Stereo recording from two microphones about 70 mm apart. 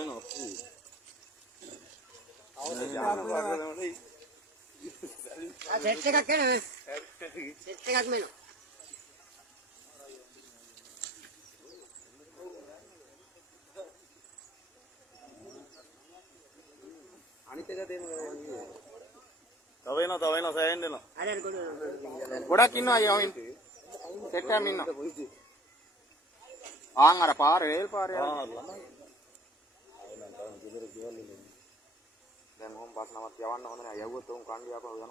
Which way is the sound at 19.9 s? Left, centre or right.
Left.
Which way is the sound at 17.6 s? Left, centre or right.
Left.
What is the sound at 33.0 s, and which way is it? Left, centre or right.
Speech, left.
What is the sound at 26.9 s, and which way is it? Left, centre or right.
Speech, left.